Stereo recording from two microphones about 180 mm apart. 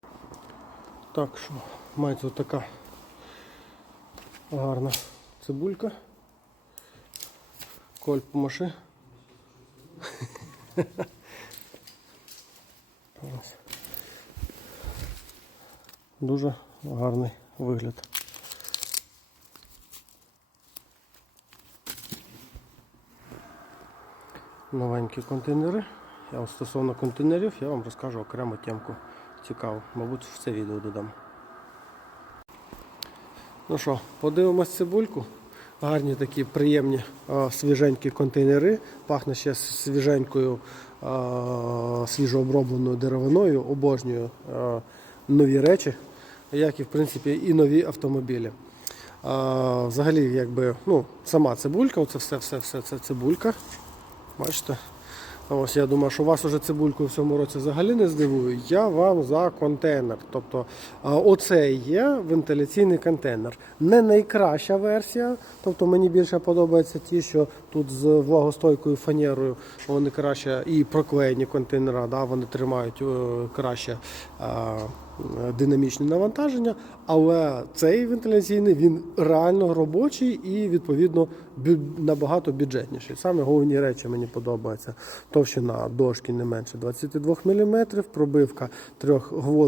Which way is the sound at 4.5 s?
10° left (ahead or behind).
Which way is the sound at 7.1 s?
50° right (ahead or behind).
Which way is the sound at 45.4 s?
15° left (ahead or behind).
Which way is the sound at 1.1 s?
5° left (ahead or behind).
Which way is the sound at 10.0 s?
Centre (ahead or behind).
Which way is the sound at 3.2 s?
Centre (ahead or behind).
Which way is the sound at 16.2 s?
20° left (ahead or behind).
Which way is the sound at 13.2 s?
10° left (ahead or behind).